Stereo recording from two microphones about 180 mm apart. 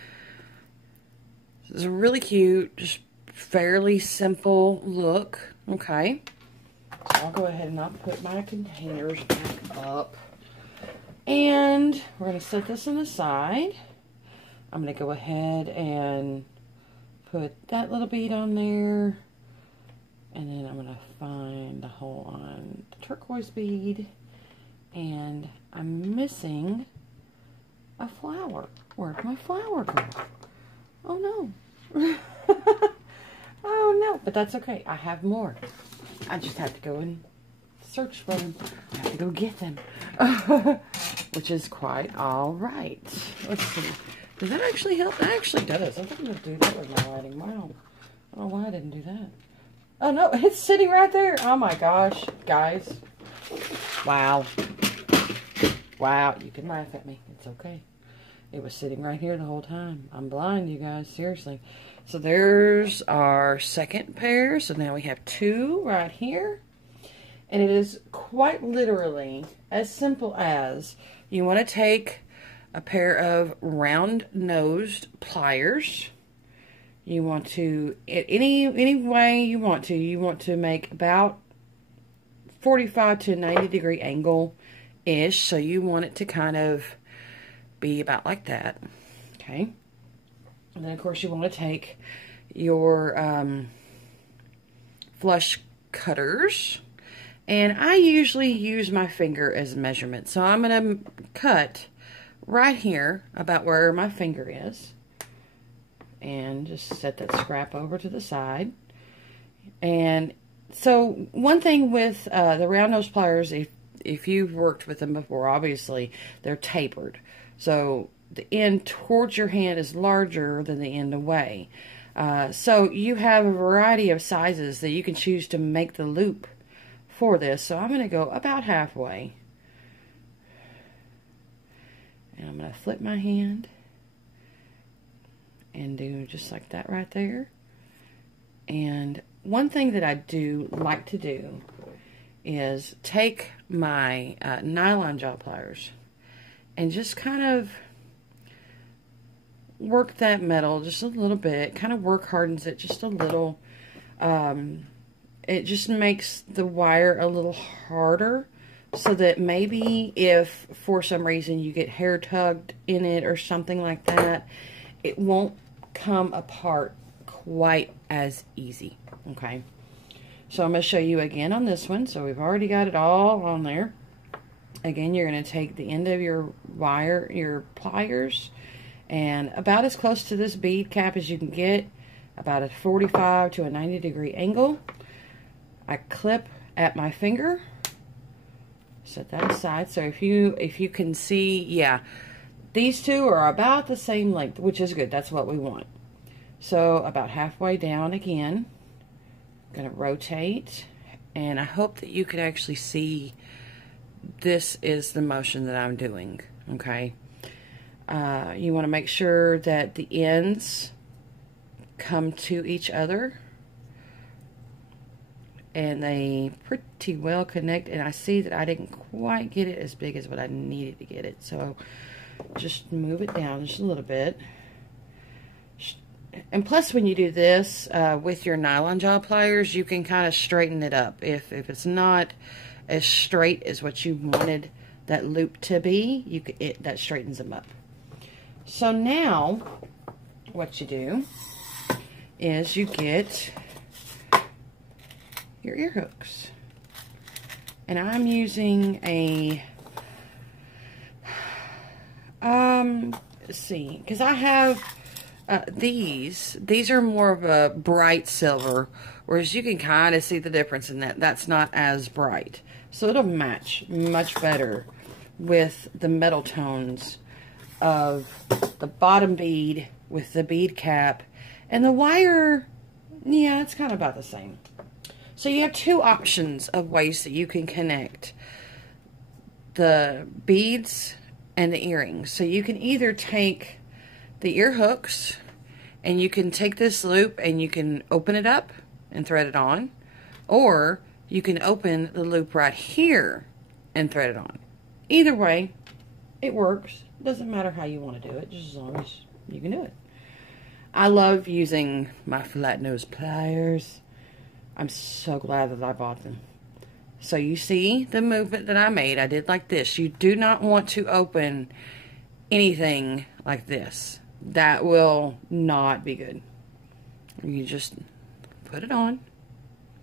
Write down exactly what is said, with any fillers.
It's a really cute, just fairly simple look. Okay. So I'll go ahead and I'll put my containers back up. And we're going to set this on the side. I'm going to go ahead and put that little bead on there. And then I'm going to find the hole on the turquoise bead. And I'm missing a flower. Where'd my flower go? Oh no. Oh no. But that's okay. I have more. I just have to go and search for them. I have to go get them. Which is quite alright. Let's see. Does that actually help? That actually does. I think I'm going to do that with my lighting. Wow. I don't know why I didn't do that. Oh no, it's sitting right there. Oh my gosh, guys. Wow. Wow, you can laugh at me. It's okay. It was sitting right here the whole time. I'm blind, you guys. Seriously. So there's our second pair. So now we have two right here. And it is quite literally as simple as you want to take a pair of round-nosed pliers. You want to, any any way you want to, you want to make about forty-five to ninety degree angle-ish. So you want it to kind of be about like that. Okay. And then, of course, you want to take your um, flush cutters. And I usually use my finger as a measurement. So I'm going to cut right here about where my finger is. And just set that scrap over to the side. And so one thing with uh, the round nose pliers, if, if you've worked with them before, obviously they're tapered. So the end towards your hand is larger than the end away. Uh, so you have a variety of sizes that you can choose to make the loop for this. So I'm going to go about halfway. And I'm going to flip my hand and do just like that right there. And one thing that I do like to do is take my uh, nylon jaw pliers and just kind of work that metal just a little bit, kind of work hardens it just a little. Um, it just makes the wire a little harder, so that maybe if for some reason you get hair tugged in it or something like that, it won't come apart quite as easy. Okay. So I'm going to show you again on this one. So we've already got it all on there. Again, you're going to take the end of your wire, your pliers, and about as close to this bead cap as you can get, about a forty-five to a ninety degree angle. I clip at my finger, set that aside. So if you if you can see, yeah, these two are about the same length, which is good. That's what we want. So about halfway down again, I'm going to rotate, and I hope that you can actually see this is the motion that I'm doing, okay? Uh, you want to make sure that the ends come to each other and they pretty well connect, and I see that I didn't quite get it as big as what I needed to get it, so just move it down just a little bit. And plus, when you do this uh, with your nylon jaw pliers, you can kind of straighten it up. If, if it's not as straight as what you wanted that loop to be, you could, it, that straightens them up. So now, what you do is you get your ear hooks. And I'm using a, um, let's see, because I have uh, these. These are more of a bright silver, whereas you can kind of see the difference in that. That's not as bright. So it'll match much better with the metal tones of the bottom bead with the bead cap. And the wire, yeah, it's kind of about the same. So you have two options of ways that you can connect the beads and the earrings. So you can either take the ear hooks and you can take this loop and you can open it up and thread it on, or you can open the loop right here and thread it on. Either way, it works. Doesn't matter how you want to do it, just as long as you can do it. I love using my flat nose pliers. I'm so glad that I bought them. So you see the movement that I made. I did like this. You do not want to open anything like this. That will not be good. You just put it on.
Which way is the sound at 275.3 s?
35° right (ahead or behind).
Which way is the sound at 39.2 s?
15° right (ahead or behind).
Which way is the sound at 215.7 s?
50° right (ahead or behind).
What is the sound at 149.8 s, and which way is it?
Speech, 50° right (ahead or behind).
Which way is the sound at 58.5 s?
30° right (ahead or behind).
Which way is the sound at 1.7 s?
60° right (ahead or behind).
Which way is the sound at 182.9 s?
45° right (ahead or behind).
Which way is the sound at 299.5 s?
40° right (ahead or behind).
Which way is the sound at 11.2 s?
35° right (ahead or behind).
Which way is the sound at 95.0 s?
55° right (ahead or behind).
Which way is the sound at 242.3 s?
45° right (ahead or behind).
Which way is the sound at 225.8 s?
45° right (ahead or behind).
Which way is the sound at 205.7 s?
60° right (ahead or behind).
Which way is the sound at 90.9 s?
35° right (ahead or behind).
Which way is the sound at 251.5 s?
45° right (ahead or behind).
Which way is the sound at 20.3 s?
30° right (ahead or behind).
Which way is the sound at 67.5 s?
35° right (ahead or behind).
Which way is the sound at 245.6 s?
45° right (ahead or behind).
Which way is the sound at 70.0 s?
35° right (ahead or behind).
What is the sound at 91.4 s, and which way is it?
Speech, 40° right (ahead or behind).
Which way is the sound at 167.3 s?
55° right (ahead or behind).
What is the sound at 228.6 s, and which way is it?
Speech, 60° right (ahead or behind).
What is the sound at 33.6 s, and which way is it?
A woman's voice, 20° right (ahead or behind).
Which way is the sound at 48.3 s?
30° right (ahead or behind).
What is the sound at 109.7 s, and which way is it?
Speech, 45° right (ahead or behind).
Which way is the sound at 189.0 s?
40° right (ahead or behind).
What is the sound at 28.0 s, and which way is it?
A woman's voice, 30° right (ahead or behind).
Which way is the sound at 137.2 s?
45° right (ahead or behind).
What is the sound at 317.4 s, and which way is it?
Speech, 60° right (ahead or behind).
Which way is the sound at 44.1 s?
55° right (ahead or behind).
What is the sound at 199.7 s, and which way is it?
Speech, 40° right (ahead or behind).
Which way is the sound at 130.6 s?
45° right (ahead or behind).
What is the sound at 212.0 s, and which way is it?
Speech, 50° right (ahead or behind).